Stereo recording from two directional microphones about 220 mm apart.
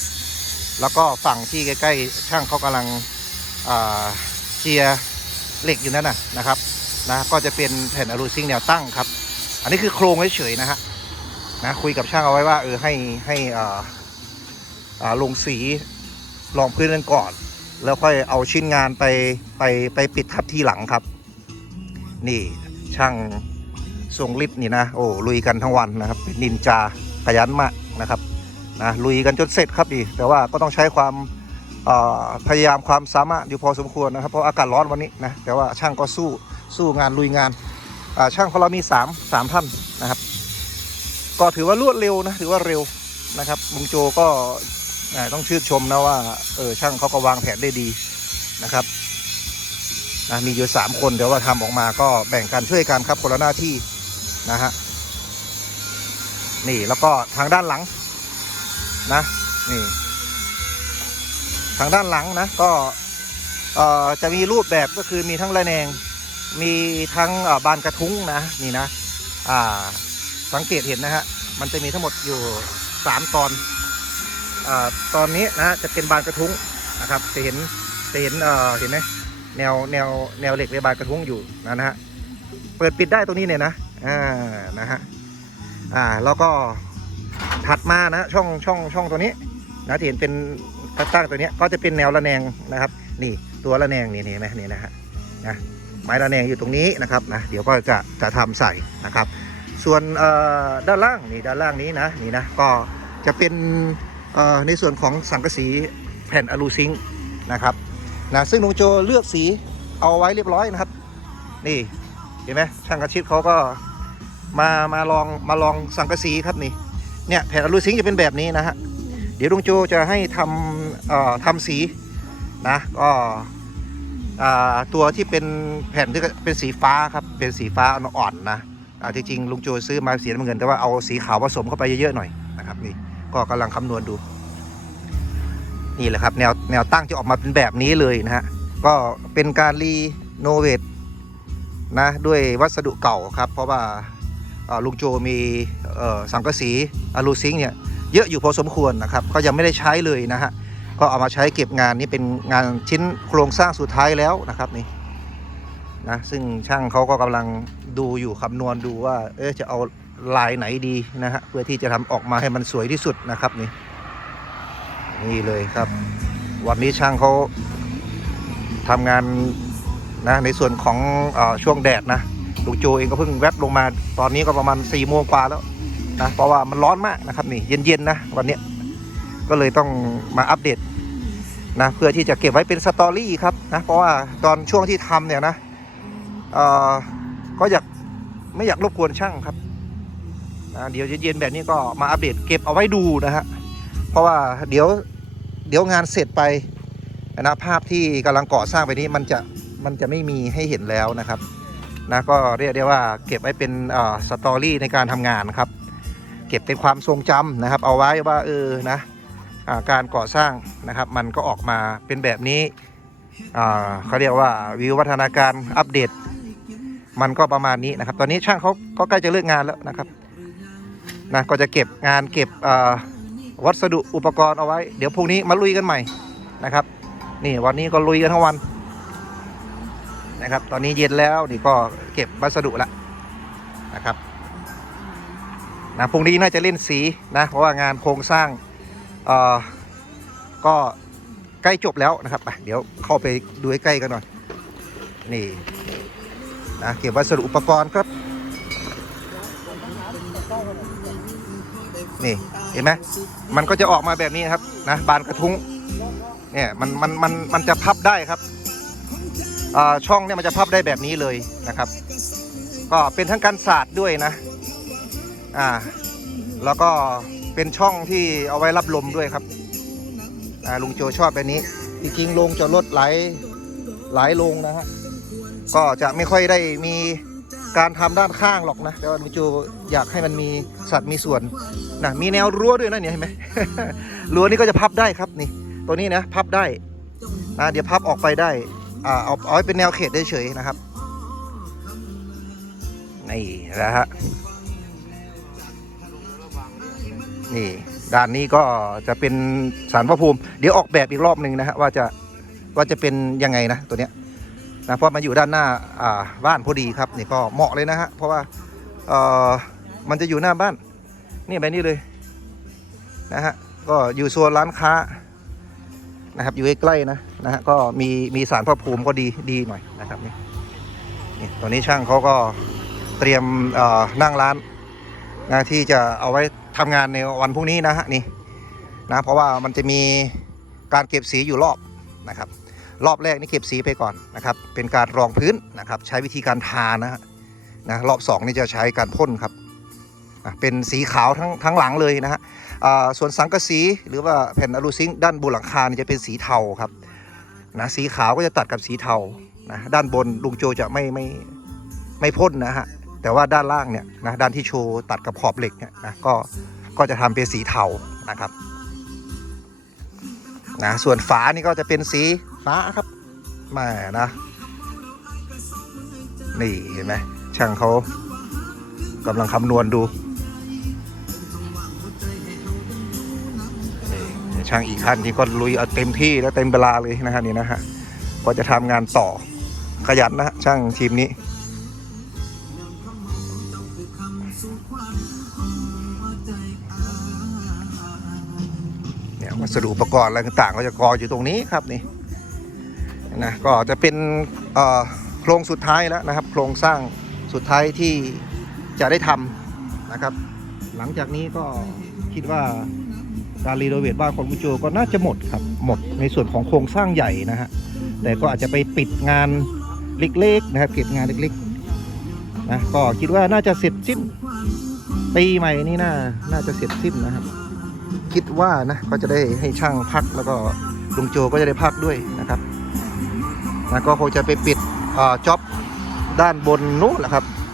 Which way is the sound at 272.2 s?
30° left (ahead or behind).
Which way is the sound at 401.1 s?
Centre (ahead or behind).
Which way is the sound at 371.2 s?
10° right (ahead or behind).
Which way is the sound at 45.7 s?
Centre (ahead or behind).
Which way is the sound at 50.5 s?
Centre (ahead or behind).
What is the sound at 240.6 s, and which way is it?
Speech, 10° left (ahead or behind).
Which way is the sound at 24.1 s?
5° left (ahead or behind).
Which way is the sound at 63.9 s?
5° left (ahead or behind).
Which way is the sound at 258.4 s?
40° left (ahead or behind).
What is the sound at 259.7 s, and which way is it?
Music, 5° left (ahead or behind).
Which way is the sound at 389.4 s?
15° left (ahead or behind).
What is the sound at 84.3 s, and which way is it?
Speech, 70° right (ahead or behind).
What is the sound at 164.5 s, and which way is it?
Vehicle, 25° left (ahead or behind).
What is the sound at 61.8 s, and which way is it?
Speech, 10° left (ahead or behind).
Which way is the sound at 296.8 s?
45° left (ahead or behind).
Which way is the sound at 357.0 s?
10° left (ahead or behind).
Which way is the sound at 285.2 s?
15° left (ahead or behind).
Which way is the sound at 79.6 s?
10° right (ahead or behind).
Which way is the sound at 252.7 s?
10° left (ahead or behind).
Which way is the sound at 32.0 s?
Centre (ahead or behind).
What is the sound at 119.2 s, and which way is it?
Speech, centre (ahead or behind).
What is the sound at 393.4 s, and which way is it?
A man's voice, 5° left (ahead or behind).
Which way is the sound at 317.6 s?
Centre (ahead or behind).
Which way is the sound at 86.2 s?
15° right (ahead or behind).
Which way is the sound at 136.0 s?
5° left (ahead or behind).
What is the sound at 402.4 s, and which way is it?
Speech, 30° left (ahead or behind).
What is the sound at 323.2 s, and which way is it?
Speech, 10° left (ahead or behind).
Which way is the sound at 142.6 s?
5° left (ahead or behind).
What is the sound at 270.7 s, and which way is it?
Speech, 15° left (ahead or behind).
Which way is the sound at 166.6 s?
Centre (ahead or behind).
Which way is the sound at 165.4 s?
45° left (ahead or behind).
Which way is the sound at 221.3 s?
5° left (ahead or behind).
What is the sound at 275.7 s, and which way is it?
Speech, 15° left (ahead or behind).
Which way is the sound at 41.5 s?
10° left (ahead or behind).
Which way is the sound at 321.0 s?
30° right (ahead or behind).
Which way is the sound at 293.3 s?
10° left (ahead or behind).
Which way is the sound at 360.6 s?
15° left (ahead or behind).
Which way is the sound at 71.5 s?
Centre (ahead or behind).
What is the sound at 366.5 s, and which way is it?
Speech, 10° left (ahead or behind).